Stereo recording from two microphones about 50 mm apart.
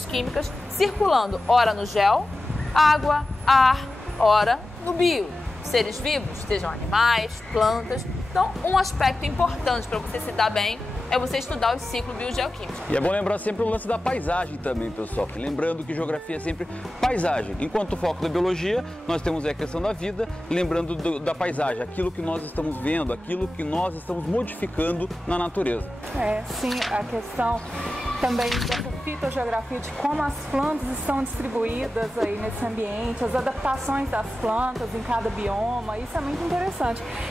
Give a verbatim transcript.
químicas circulando ora no gel, água, ar, ora no bio. Seres vivos, sejam animais, plantas. Então, um aspecto importante para você se dar bem é você estudar o ciclo biogeoquímico. E é bom lembrar sempre o lance da paisagem também, pessoal. Lembrando que geografia é sempre paisagem. Enquanto o foco da biologia, nós temos a questão da vida, lembrando do, da paisagem, aquilo que nós estamos vendo, aquilo que nós estamos modificando na natureza. É, sim, a questão também dessa fitogeografia, de como as plantas estão distribuídas aí nesse ambiente, as adaptações das plantas em cada bioma, isso é muito interessante.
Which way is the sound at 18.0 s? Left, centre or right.
Centre.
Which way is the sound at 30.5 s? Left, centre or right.
Centre.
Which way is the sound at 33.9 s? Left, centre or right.
Right.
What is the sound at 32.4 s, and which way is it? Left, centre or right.
A woman's voice, right.